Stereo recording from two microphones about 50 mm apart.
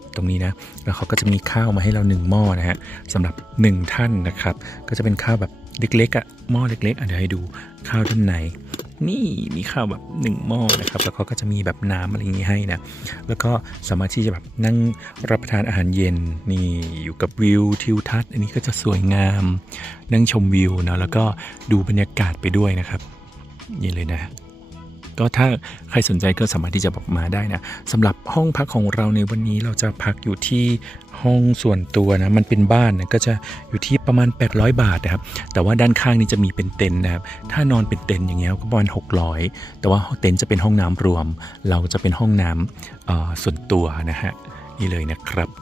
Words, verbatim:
ตรงนี้นะแล้วเขาก็จะมีข้าวมาให้เราหนึ่งหม้อนะฮะสำหรับหนึ่งท่านนะครับก็จะเป็นข้าวแบบเล็กๆอ่ะหม้อเล็กๆอ่ะเดี๋ยวให้ดูข้าวด้านในนี่มีข้าวแบบหนึ่งหม้อนะครับแล้วเขาก็จะมีแบบน้ำอะไรอย่างงี้ให้นะแล้วก็สามารถที่จะแบบนั่งรับประทานอาหารเย็นนี่อยู่กับวิวทิวทัศน์อันนี้ก็จะสวยงามนั่งชมวิวนะแล้วก็ดูบรรยากาศไปด้วยนะครับนี่เลยนะก็ถ้าใครสนใจก็สามารถที่จะบอกมาได้นะสำหรับห้องพักของเราในวันนี้เราจะพักอยู่ที่ห้องส่วนตัวนะมันเป็นบ้านนะก็จะอยู่ที่ประมาณแปดร้อยบาทนะครับแต่ว่าด้านข้างนี้จะมีเป็นเต็นท์นะครับถ้านอนเป็นเต็นท์อย่างเงี้ยก็ประมาณหกร้อยแต่ว่าเต็นท์จะเป็นห้องน้ำรวมเราจะเป็นห้องน้ำส่วนตัวนะฮะนี่เลยนะครับ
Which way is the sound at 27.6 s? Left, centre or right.
Left.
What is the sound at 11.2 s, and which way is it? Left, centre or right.
Speech, left.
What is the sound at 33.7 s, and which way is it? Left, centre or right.
Speech, centre.